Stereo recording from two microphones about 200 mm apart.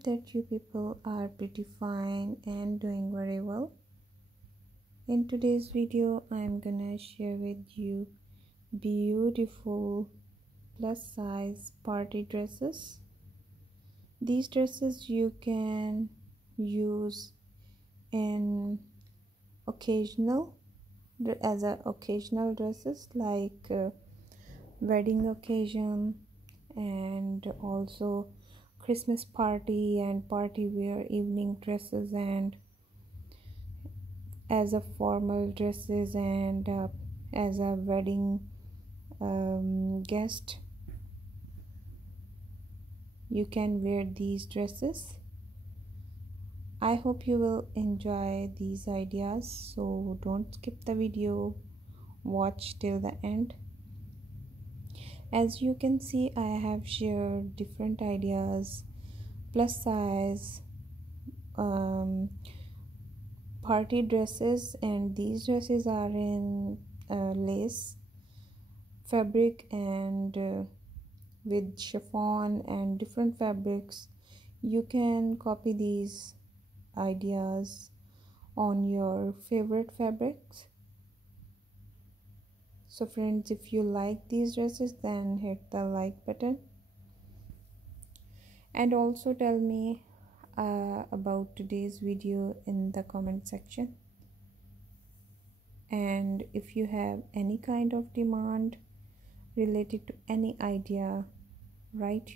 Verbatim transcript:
that you people are pretty fine and doing very well. In today's video I'm gonna share with you beautiful plus size party dresses. These dresses you can use in occasional as a occasional dresses like uh, wedding occasion and also Christmas party and party wear evening dresses, and as a formal dresses and uh, as a wedding um, guest. You can wear these dresses. I hope you will enjoy these ideas, so don't skip the video, watch till the end. As you can see, I have shared different ideas, plus size um, party dresses, and these dresses are in uh, lace fabric and uh, with chiffon and different fabrics. You can copy these ideas on your favorite fabrics. So friends, if you like these dresses, then hit the like button and also tell me uh, about today's video in the comment section. And if you have any kind of demand related to any idea, write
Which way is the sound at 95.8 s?
40° right (ahead or behind).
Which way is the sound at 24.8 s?
45° right (ahead or behind).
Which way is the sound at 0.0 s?
20° right (ahead or behind).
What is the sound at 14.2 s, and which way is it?
Speech, 25° right (ahead or behind).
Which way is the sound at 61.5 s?
25° right (ahead or behind).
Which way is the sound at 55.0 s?
30° right (ahead or behind).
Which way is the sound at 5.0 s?
20° right (ahead or behind).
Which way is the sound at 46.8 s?
25° right (ahead or behind).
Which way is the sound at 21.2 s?
20° right (ahead or behind).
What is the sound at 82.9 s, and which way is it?
Speech, 20° right (ahead or behind).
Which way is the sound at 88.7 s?
40° right (ahead or behind).